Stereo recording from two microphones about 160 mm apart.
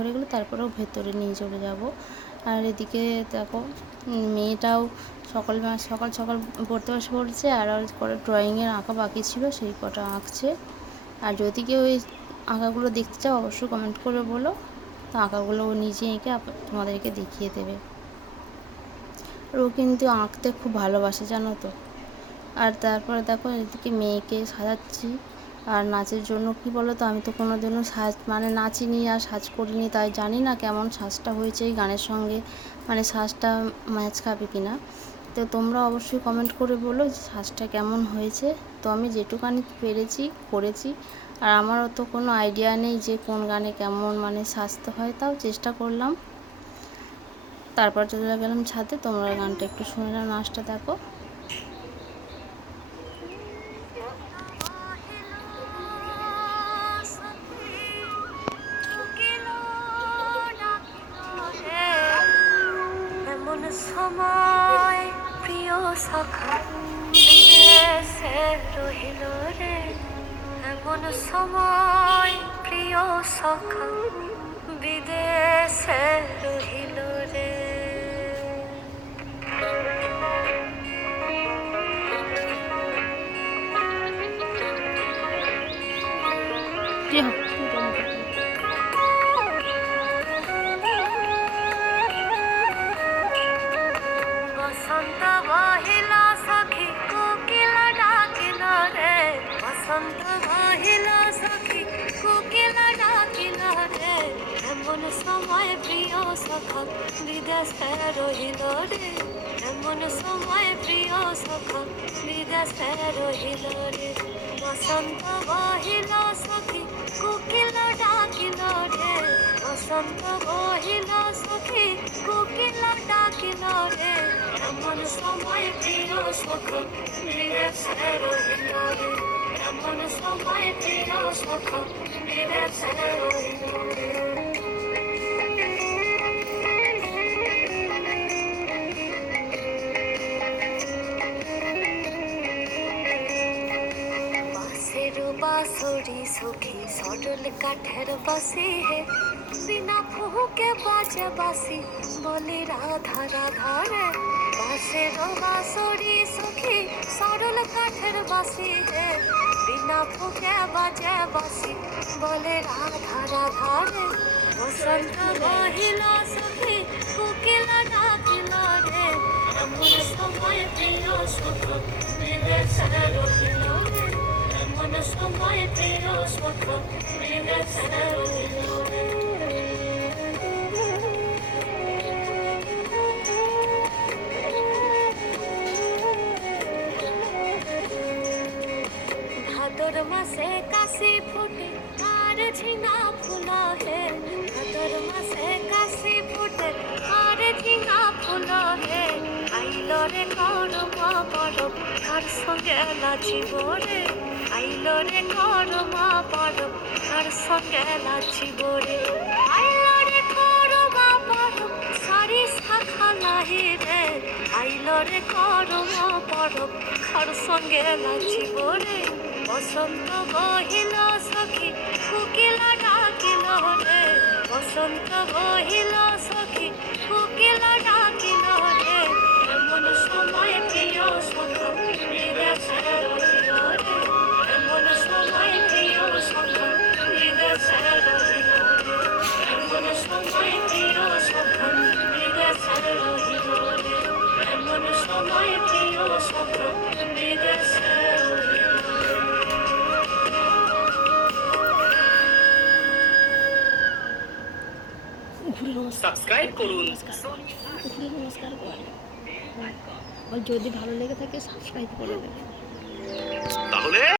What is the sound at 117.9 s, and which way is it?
Music, 25° left (ahead or behind).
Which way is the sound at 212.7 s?
5° left (ahead or behind).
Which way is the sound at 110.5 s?
25° left (ahead or behind).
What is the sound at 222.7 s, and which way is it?
Music, 55° left (ahead or behind).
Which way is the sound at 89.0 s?
10° left (ahead or behind).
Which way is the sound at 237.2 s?
50° left (ahead or behind).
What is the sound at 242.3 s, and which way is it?
Music, 50° left (ahead or behind).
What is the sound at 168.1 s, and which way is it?
Music, 30° left (ahead or behind).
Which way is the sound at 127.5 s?
15° left (ahead or behind).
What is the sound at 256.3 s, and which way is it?
Speech, 50° left (ahead or behind).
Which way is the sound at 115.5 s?
20° left (ahead or behind).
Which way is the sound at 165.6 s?
40° left (ahead or behind).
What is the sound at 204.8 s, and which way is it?
Music, 10° left (ahead or behind).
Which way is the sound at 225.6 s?
50° left (ahead or behind).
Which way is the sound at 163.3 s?
20° left (ahead or behind).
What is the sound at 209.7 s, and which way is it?
Music, 10° left (ahead or behind).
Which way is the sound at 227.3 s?
55° left (ahead or behind).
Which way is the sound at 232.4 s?
55° left (ahead or behind).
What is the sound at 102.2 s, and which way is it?
Music, 40° left (ahead or behind).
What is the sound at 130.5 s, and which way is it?
Music, 15° left (ahead or behind).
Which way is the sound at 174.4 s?
30° left (ahead or behind).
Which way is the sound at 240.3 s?
50° left (ahead or behind).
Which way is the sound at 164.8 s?
70° left (ahead or behind).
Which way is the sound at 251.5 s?
50° left (ahead or behind).